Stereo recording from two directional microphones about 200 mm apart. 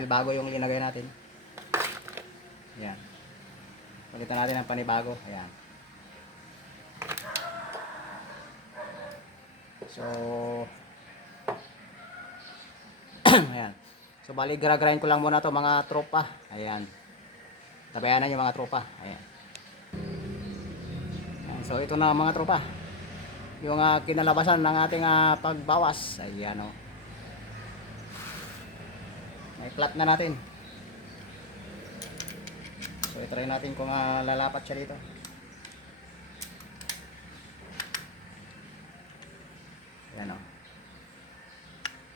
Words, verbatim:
Bago yung linagay natin. Ayan. Palitan natin ang panibago. Ayan. So, ayan. So, bali, gra-grind ko lang muna to mga tropa. Ayan. Tabayanan yung mga tropa. Ayan. Ayan. So, ito na mga tropa. Yung uh, kinalabasan ng ating uh, pagbawas. Ayan o. Oh. I-flat na natin. So, i-try natin kung uh, lalapat siya dito. Ayan o.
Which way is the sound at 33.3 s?
30° left (ahead or behind).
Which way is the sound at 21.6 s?
30° left (ahead or behind).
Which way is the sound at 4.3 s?
30° left (ahead or behind).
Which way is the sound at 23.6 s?
25° left (ahead or behind).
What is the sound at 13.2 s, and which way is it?
A man's voice, 25° left (ahead or behind).